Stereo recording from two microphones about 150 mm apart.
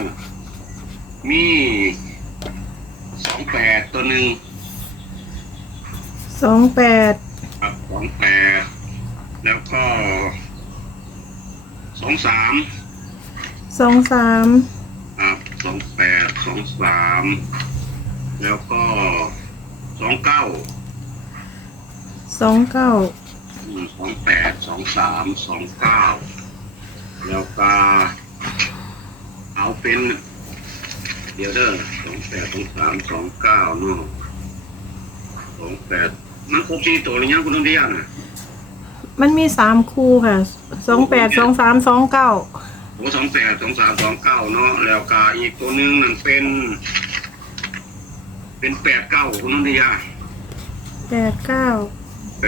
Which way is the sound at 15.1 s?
80° right.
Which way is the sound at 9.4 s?
85° right.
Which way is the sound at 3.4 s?
85° right.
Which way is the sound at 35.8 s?
85° right.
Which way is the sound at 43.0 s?
80° right.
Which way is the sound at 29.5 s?
85° right.